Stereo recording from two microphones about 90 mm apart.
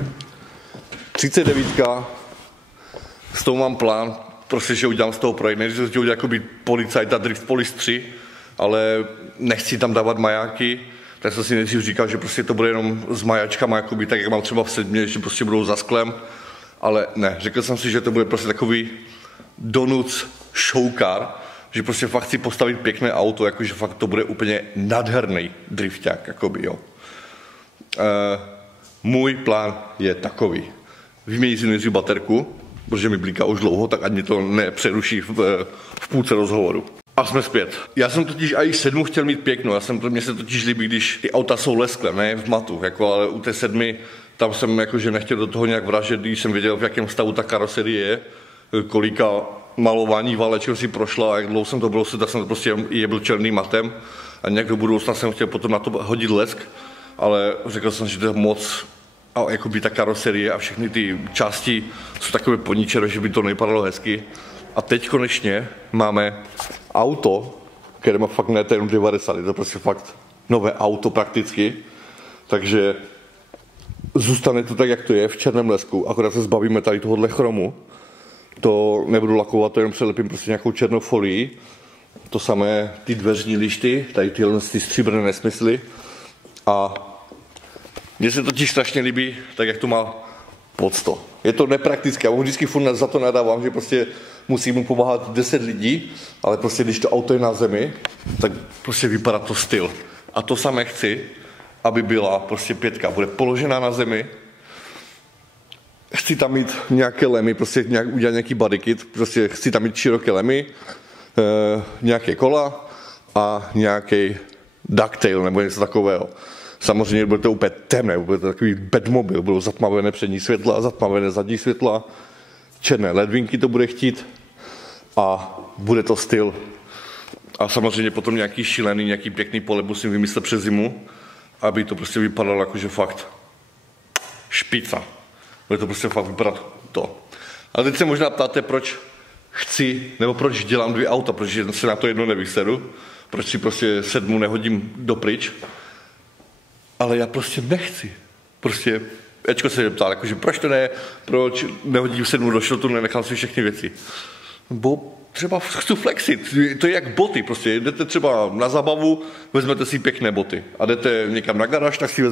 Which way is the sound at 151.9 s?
5° right (ahead or behind).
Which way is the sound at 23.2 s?
5° right (ahead or behind).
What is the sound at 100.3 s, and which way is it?
A man's voice, 10° right (ahead or behind).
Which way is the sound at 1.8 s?
20° left (ahead or behind).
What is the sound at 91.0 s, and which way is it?
Speech, centre (ahead or behind).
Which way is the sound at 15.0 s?
10° left (ahead or behind).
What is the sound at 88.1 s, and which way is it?
Speech, 15° left (ahead or behind).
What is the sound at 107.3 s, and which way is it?
A man's voice, centre (ahead or behind).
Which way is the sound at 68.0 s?
15° right (ahead or behind).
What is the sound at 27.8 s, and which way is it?
Speech, centre (ahead or behind).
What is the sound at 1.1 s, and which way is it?
Speech, 5° right (ahead or behind).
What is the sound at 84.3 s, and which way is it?
Speech, 20° right (ahead or behind).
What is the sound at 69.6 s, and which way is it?
A man's voice, 10° right (ahead or behind).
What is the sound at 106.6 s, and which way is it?
Speech, 15° left (ahead or behind).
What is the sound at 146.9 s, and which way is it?
A man's voice, 5° right (ahead or behind).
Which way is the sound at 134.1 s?
5° right (ahead or behind).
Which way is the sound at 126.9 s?
15° left (ahead or behind).